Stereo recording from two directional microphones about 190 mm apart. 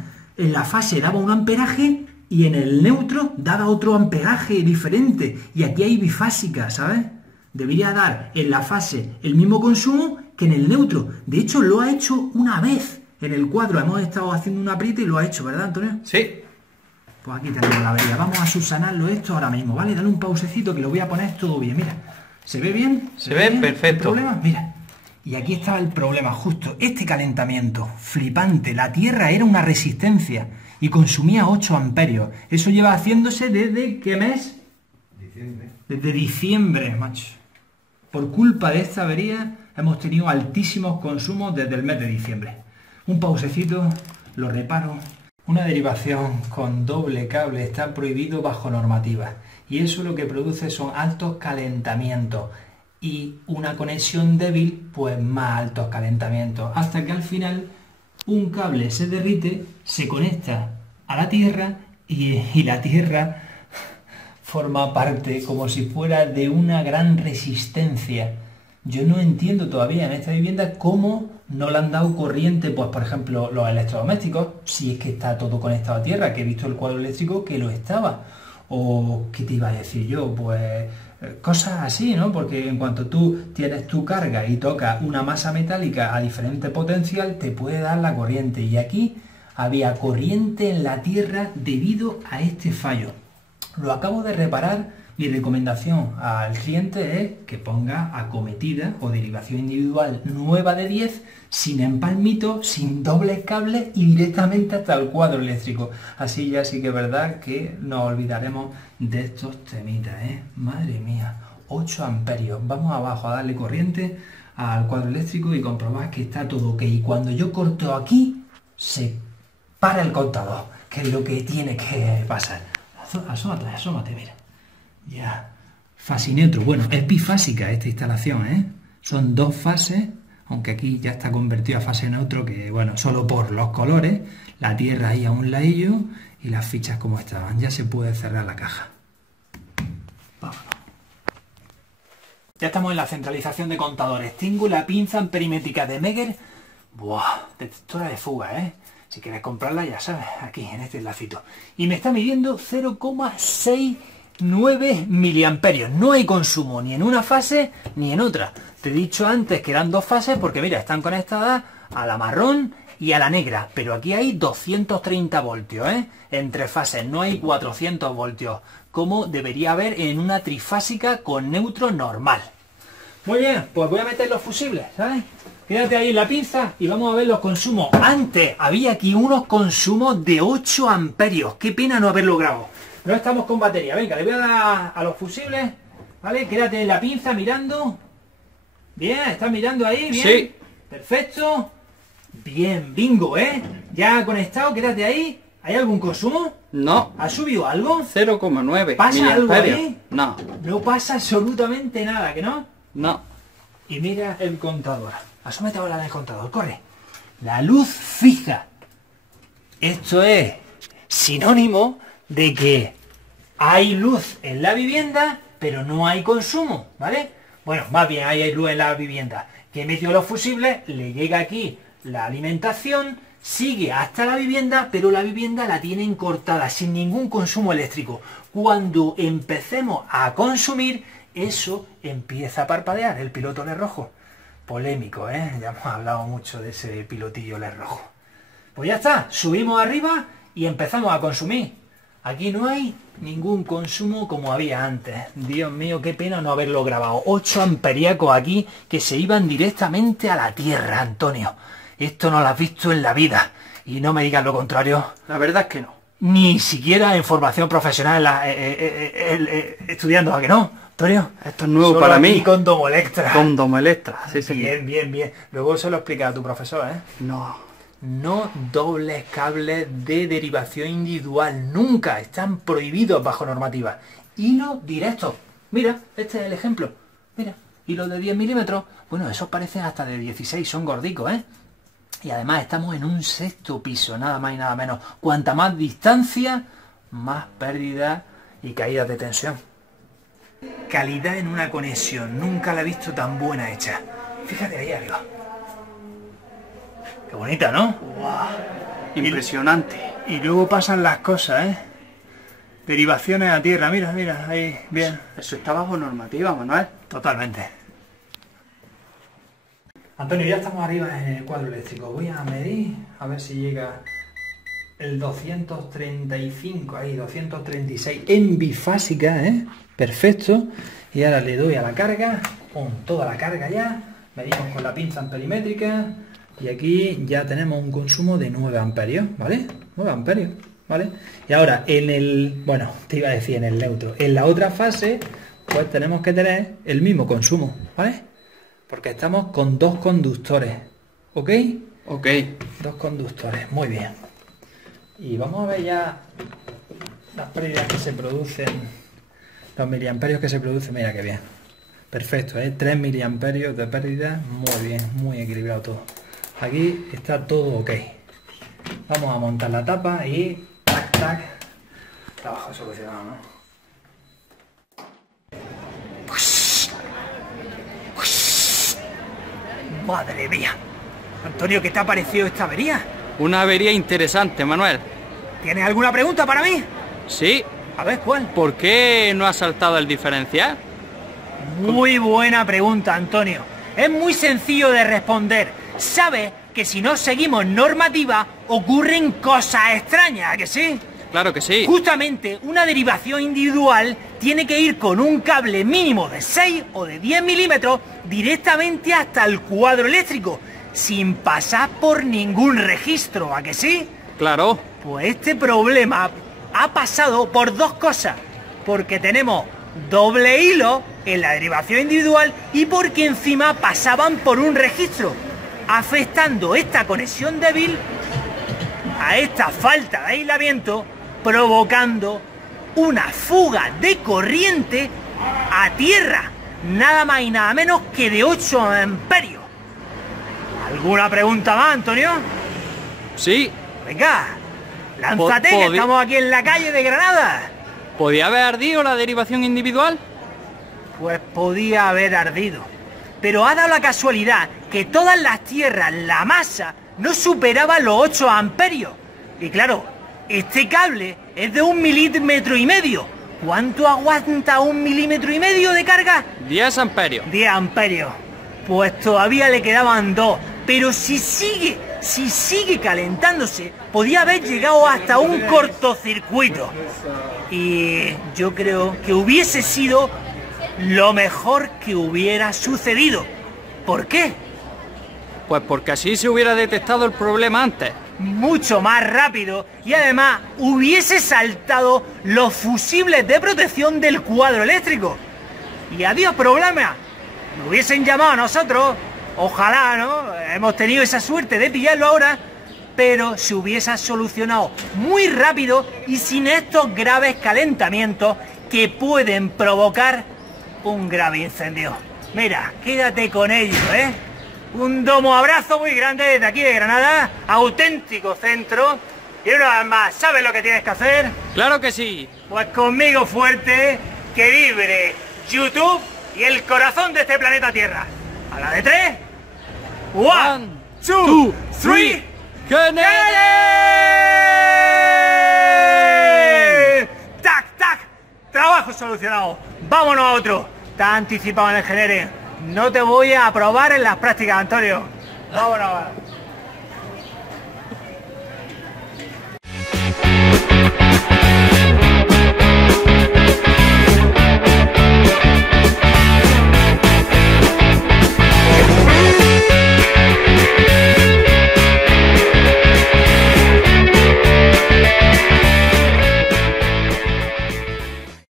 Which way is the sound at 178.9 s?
10° left (ahead or behind).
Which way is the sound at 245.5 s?
10° left (ahead or behind).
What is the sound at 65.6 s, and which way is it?
Speech, 10° right (ahead or behind).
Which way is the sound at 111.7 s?
15° right (ahead or behind).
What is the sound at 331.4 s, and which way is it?
Speech, 55° right (ahead or behind).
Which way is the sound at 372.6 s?
Centre (ahead or behind).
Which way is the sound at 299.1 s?
Centre (ahead or behind).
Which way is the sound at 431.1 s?
5° right (ahead or behind).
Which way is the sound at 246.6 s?
30° left (ahead or behind).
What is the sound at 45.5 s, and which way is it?
A man's voice, 5° right (ahead or behind).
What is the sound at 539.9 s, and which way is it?
Music, centre (ahead or behind).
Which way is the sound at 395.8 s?
Centre (ahead or behind).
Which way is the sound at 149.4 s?
10° left (ahead or behind).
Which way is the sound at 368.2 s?
Centre (ahead or behind).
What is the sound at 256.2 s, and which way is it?
Speech, 20° left (ahead or behind).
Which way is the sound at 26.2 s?
40° right (ahead or behind).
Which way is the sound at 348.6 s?
55° right (ahead or behind).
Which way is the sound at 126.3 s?
60° right (ahead or behind).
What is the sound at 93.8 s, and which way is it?
Speech, 15° right (ahead or behind).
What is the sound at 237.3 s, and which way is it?
Speech, centre (ahead or behind).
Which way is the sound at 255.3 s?
5° right (ahead or behind).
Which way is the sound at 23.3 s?
Centre (ahead or behind).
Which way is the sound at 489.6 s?
Centre (ahead or behind).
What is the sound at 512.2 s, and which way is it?
A man's voice, centre (ahead or behind).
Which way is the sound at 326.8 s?
60° right (ahead or behind).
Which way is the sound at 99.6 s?
15° right (ahead or behind).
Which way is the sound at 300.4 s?
10° left (ahead or behind).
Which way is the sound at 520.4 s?
Centre (ahead or behind).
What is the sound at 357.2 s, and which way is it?
A man's voice, 55° right (ahead or behind).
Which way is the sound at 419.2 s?
Centre (ahead or behind).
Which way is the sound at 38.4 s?
15° right (ahead or behind).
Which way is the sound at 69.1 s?
10° right (ahead or behind).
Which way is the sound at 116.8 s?
10° right (ahead or behind).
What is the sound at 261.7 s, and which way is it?
Speech, centre (ahead or behind).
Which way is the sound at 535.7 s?
Centre (ahead or behind).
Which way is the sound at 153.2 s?
30° left (ahead or behind).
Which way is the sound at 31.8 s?
55° right (ahead or behind).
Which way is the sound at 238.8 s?
10° left (ahead or behind).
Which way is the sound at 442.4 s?
Centre (ahead or behind).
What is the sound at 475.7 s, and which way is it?
A man's voice, centre (ahead or behind).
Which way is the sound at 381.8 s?
Centre (ahead or behind).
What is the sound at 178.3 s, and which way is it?
Speech, 25° left (ahead or behind).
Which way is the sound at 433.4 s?
Centre (ahead or behind).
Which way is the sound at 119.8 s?
Centre (ahead or behind).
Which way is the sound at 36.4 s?
30° right (ahead or behind).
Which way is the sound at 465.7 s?
Centre (ahead or behind).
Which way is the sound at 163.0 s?
15° left (ahead or behind).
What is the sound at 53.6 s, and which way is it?
Speech, 5° right (ahead or behind).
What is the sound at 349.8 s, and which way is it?
A man's voice, 60° right (ahead or behind).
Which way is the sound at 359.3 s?
55° right (ahead or behind).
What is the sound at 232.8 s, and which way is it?
Speech, 10° left (ahead or behind).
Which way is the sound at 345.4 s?
30° right (ahead or behind).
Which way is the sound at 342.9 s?
50° right (ahead or behind).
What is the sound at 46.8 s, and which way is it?
Speech, 10° right (ahead or behind).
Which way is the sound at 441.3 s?
Centre (ahead or behind).